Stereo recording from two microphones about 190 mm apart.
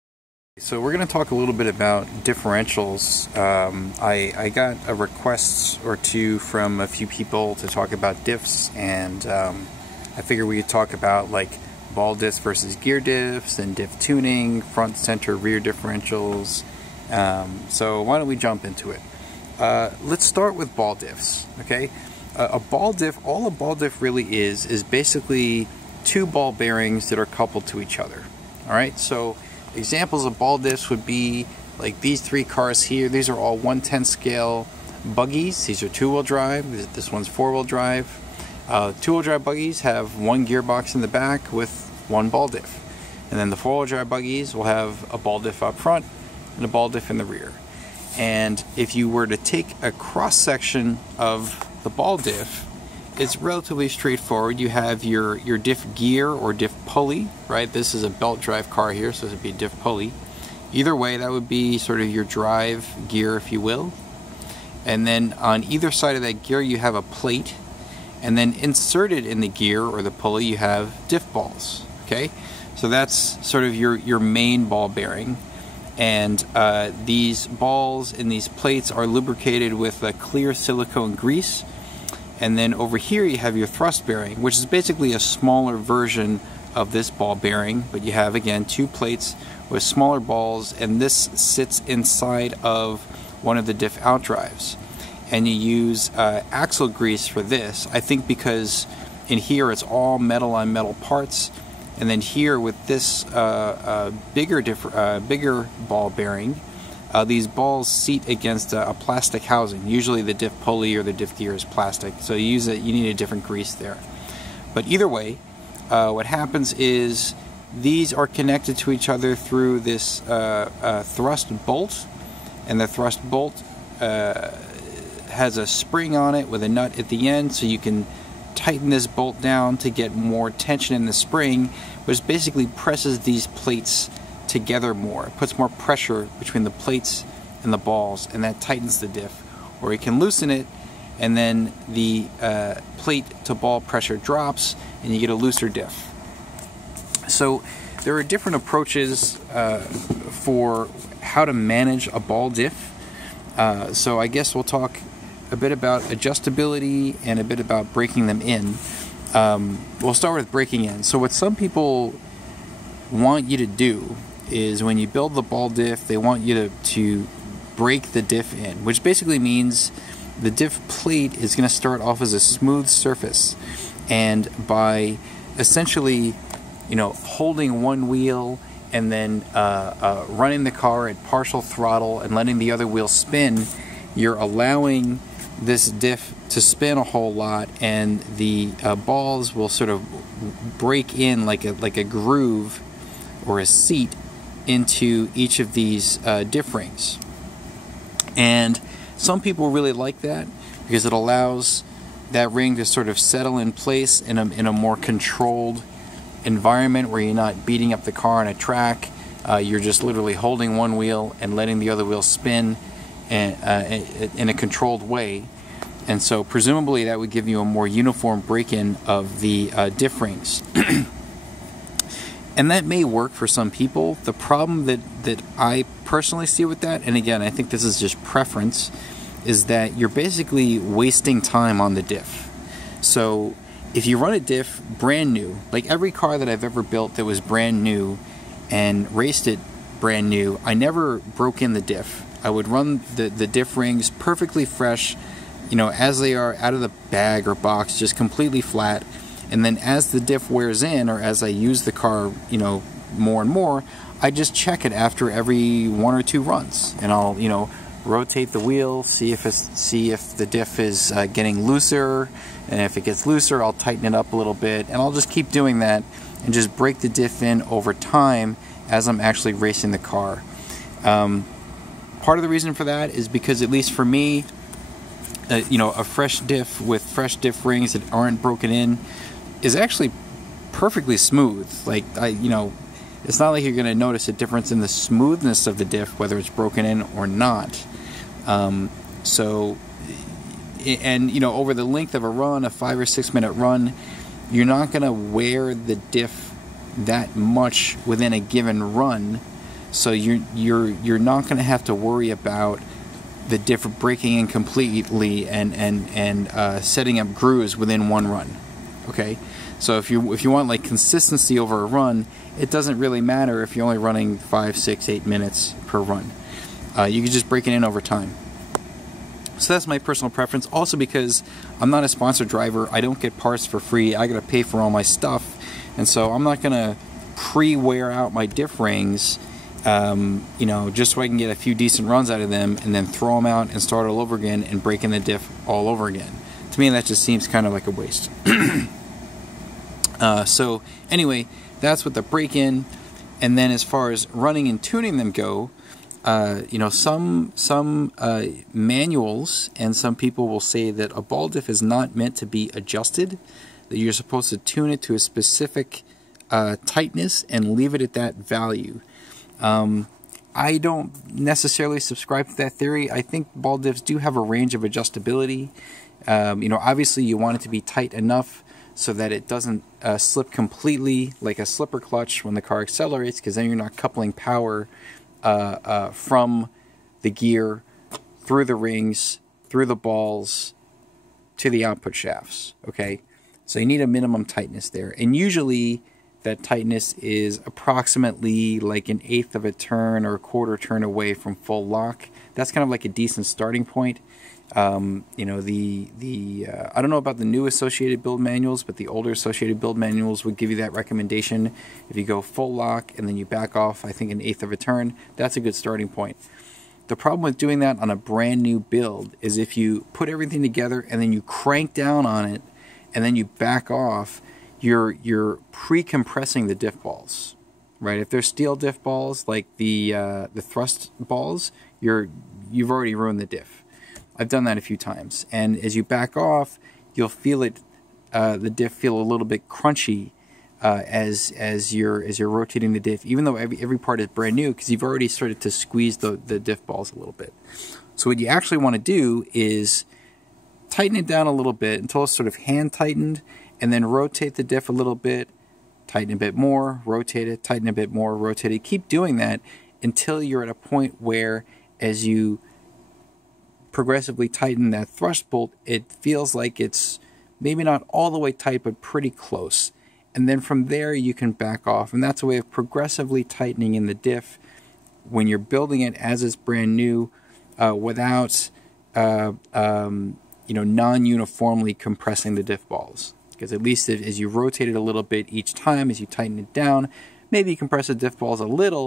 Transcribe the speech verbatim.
So we're going to talk a little bit about differentials. Um, I, I got a request or two from a few people to talk about diffs, and um, I figured we could talk about like ball diffs versus gear diffs and diff tuning, front, center, rear differentials. Um, so why don't we jump into it? Uh, let's start with ball diffs, okay? Uh, a ball diff, all a ball diff really is, is basically two ball bearings that are coupled to each other, all right? So examples of ball diffs would be like these three cars here. These are all one tenth scale buggies. These are two-wheel drive. This one's four-wheel drive. Uh, two-wheel drive buggies have one gearbox in the back with one ball diff. And then the four-wheel drive buggies will have a ball diff up front and a ball diff in the rear. And if you were to take a cross-section of the ball diff, it's relatively straightforward. You have your, your diff gear or diff pulley, right? This is a belt drive car here, so this would be diff pulley. Either way, that would be sort of your drive gear, if you will. And then on either side of that gear, you have a plate. And then inserted in the gear or the pulley, you have diff balls, okay? So that's sort of your, your main ball bearing. And uh, these balls and these plates are lubricated with a clear silicone grease. And then over here you have your thrust bearing, which is basically a smaller version of this ball bearing, but you have, again, two plates with smaller balls, and this sits inside of one of the diff outdrives. And you use uh, axle grease for this, I think because in here it's all metal on metal parts, and then here with this uh, uh, bigger, diff uh, bigger ball bearing, Uh, these balls seat against a, a plastic housing. Usually the diff pulley or the diff gear is plastic, so you use it. You need a different grease there. But either way, uh, what happens is these are connected to each other through this uh, uh, thrust bolt, and the thrust bolt uh, has a spring on it with a nut at the end, so you can tighten this bolt down to get more tension in the spring, which basically presses these plates together more. It puts more pressure between the plates and the balls, and that tightens the diff. Or you can loosen it, and then the uh, plate to ball pressure drops and you get a looser diff. So there are different approaches uh, for how to manage a ball diff. Uh, so I guess we'll talk a bit about adjustability and a bit about breaking them in. Um, we'll start with breaking in. So what some people want you to do is when you build the ball diff, they want you to, to break the diff in, which basically means the diff plate is going to start off as a smooth surface, and by essentially, you know, holding one wheel and then uh, uh, running the car at partial throttle and letting the other wheel spin, you're allowing this diff to spin a whole lot, and the uh, balls will sort of break in like a like a groove or a seat into each of these uh, diff rings. And some people really like that because it allows that ring to sort of settle in place in a, in a more controlled environment where you're not beating up the car on a track. Uh, you're just literally holding one wheel and letting the other wheel spin in, uh, in a controlled way. And so presumably that would give you a more uniform break-in of the uh, diff rings. And that may work for some people. The problem that, that I personally see with that, and again, I think this is just preference, is that you're basically wasting time on the diff. So if you run a diff brand new, like every car that I've ever built that was brand new and raced it brand new, I never broke in the diff. I would run the, the diff rings perfectly fresh, you know, as they are out of the bag or box, just completely flat. And then as the diff wears in, or as I use the car, you know, more and more, I just check it after every one or two runs, and I'll, you know, rotate the wheel, see if it's, see if the diff is uh, getting looser, and if it gets looser, I'll tighten it up a little bit, and I'll just keep doing that and just break the diff in over time as I'm actually racing the car. Um, part of the reason for that is because, at least for me, uh, you know, a fresh diff with fresh diff rings that aren't broken in is actually perfectly smooth. Like, I, you know, it's not like you're going to notice a difference in the smoothness of the diff, whether it's broken in or not. Um, so, and, you know, over the length of a run, a five or six minute run, you're not going to wear the diff that much within a given run. So you're, you're, you're not going to have to worry about the diff breaking in completely and, and, and uh, setting up grooves within one run. Okay? So if you, if you want like consistency over a run, it doesn't really matter if you're only running five, six, eight minutes per run. Uh, you can just break it in over time. So that's my personal preference. Also, because I'm not a sponsored driver, I don't get parts for free. I gotta pay for all my stuff, and so I'm not gonna pre-wear out my diff rings, um, you know, just so I can get a few decent runs out of them, and then throw them out and start all over again and break in the diff all over again. To me, that just seems kind of like a waste. uh, so anyway, that's with the break-in. And then as far as running and tuning them go, uh, you know, some some uh, manuals and some people will say that a ball diff is not meant to be adjusted, that you're supposed to tune it to a specific uh, tightness and leave it at that value. Um, I don't necessarily subscribe to that theory. I think ball diffs do have a range of adjustability. Um, you know, obviously you want it to be tight enough so that it doesn't uh, slip completely like a slipper clutch when the car accelerates, because then you're not coupling power uh, uh, from the gear through the rings, through the balls, to the output shafts, okay? So you need a minimum tightness there. And usually that tightness is approximately like an eighth of a turn or a quarter turn away from full lock. That's kind of like a decent starting point. Um, you know, the, the uh, I don't know about the new associated build manuals, but the older associated build manuals would give you that recommendation. If you go full lock and then you back off, I think an eighth of a turn, that's a good starting point. The problem with doing that on a brand new build is if you put everything together and then you crank down on it and then you back off, you're, you're pre-compressing the diff balls, right? If they're steel diff balls like the, uh, the thrust balls, you're, you've already ruined the diff. I've done that a few times, and as you back off, you'll feel it, uh, the diff feel a little bit crunchy uh, as as you're as you're rotating the diff, even though every every part is brand new, because you've already started to squeeze the the diff balls a little bit. So what you actually want to do is tighten it down a little bit until it's sort of hand tightened, and then rotate the diff a little bit, tighten a bit more, rotate it, tighten a bit more, rotate it. Keep doing that until you're at a point where, as you progressively tighten that thrust bolt, it feels like it's maybe not all the way tight, but pretty close. And then from there you can back off, and that's a way of progressively tightening in the diff when you're building it as it's brand new, uh, without uh, um, you know, non-uniformly compressing the diff balls. Because at least as you rotate it a little bit each time, as you tighten it down, maybe you compress the diff balls a little,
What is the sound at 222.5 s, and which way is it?
Speech, centre (ahead or behind).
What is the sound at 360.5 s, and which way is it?
Speech, 10° left (ahead or behind).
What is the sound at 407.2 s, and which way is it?
Speech, 5° right (ahead or behind).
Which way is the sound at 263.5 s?
5° right (ahead or behind).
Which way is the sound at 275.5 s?
Centre (ahead or behind).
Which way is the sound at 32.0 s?
Centre (ahead or behind).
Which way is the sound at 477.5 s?
10° right (ahead or behind).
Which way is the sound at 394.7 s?
5° left (ahead or behind).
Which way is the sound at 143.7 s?
Centre (ahead or behind).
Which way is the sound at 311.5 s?
Centre (ahead or behind).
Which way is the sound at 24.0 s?
5° left (ahead or behind).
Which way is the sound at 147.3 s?
5° left (ahead or behind).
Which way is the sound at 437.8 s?
20° left (ahead or behind).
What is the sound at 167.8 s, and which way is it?
Speech, centre (ahead or behind).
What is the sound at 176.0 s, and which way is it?
Speech, 15° left (ahead or behind).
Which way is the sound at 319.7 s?
Centre (ahead or behind).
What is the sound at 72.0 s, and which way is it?
Speech, centre (ahead or behind).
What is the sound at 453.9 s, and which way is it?
Speech, 10° right (ahead or behind).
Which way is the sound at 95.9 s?
Centre (ahead or behind).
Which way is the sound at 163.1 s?
Centre (ahead or behind).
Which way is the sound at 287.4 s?
Centre (ahead or behind).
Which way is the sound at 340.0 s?
Centre (ahead or behind).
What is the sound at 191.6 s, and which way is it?
Speech, centre (ahead or behind).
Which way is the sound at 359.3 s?
5° left (ahead or behind).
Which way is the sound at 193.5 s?
Centre (ahead or behind).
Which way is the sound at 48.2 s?
Centre (ahead or behind).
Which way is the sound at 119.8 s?
5° left (ahead or behind).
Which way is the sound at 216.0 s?
Centre (ahead or behind).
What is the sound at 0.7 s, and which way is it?
Speech, 10° left (ahead or behind).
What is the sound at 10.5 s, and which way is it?
Speech, 15° left (ahead or behind).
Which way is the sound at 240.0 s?
Centre (ahead or behind).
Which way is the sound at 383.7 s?
10° left (ahead or behind).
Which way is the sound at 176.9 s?
Centre (ahead or behind).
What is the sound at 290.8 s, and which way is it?
Speech, 5° right (ahead or behind).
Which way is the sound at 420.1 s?
Centre (ahead or behind).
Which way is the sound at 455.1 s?
5° right (ahead or behind).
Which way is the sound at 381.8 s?
5° right (ahead or behind).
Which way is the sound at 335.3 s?
Centre (ahead or behind).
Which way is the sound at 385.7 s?
10° left (ahead or behind).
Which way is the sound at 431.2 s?
Centre (ahead or behind).